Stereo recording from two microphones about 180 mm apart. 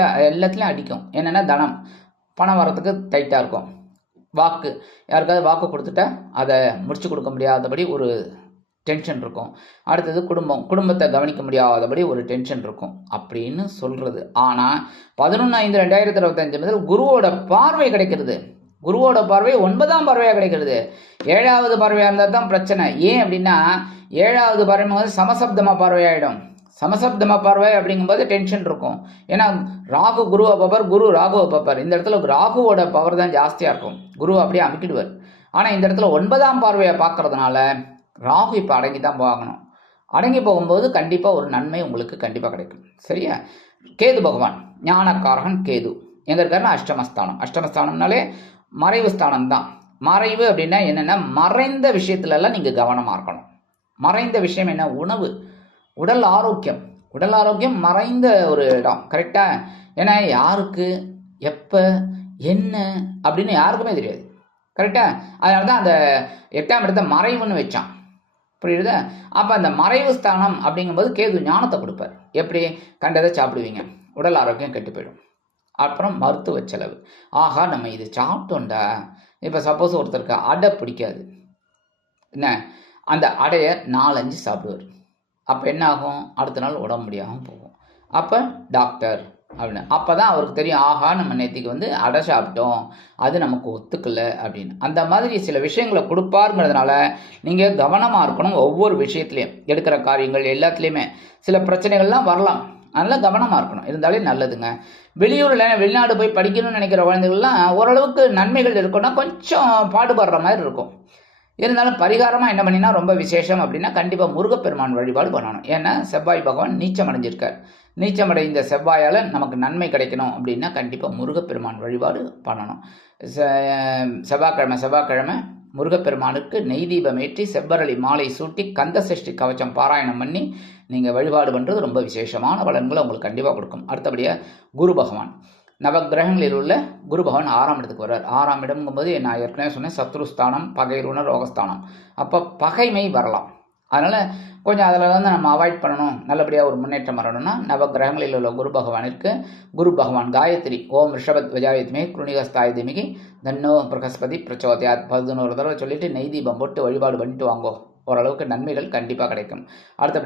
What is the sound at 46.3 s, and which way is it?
Speech, 30° right (ahead or behind).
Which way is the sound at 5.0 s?
30° right (ahead or behind).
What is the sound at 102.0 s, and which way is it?
Speech, 30° right (ahead or behind).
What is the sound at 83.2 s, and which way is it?
Speech, 30° right (ahead or behind).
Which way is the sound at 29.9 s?
25° right (ahead or behind).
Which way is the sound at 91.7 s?
25° right (ahead or behind).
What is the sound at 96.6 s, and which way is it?
Speech, 25° right (ahead or behind).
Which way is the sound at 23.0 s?
25° right (ahead or behind).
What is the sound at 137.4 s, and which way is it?
Speech, 25° right (ahead or behind).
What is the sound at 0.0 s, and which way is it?
Speech, 25° right (ahead or behind).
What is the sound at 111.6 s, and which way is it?
Speech, 25° right (ahead or behind).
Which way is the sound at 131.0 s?
30° right (ahead or behind).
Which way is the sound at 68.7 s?
30° right (ahead or behind).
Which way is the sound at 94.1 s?
30° right (ahead or behind).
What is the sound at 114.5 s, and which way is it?
Speech, 25° right (ahead or behind).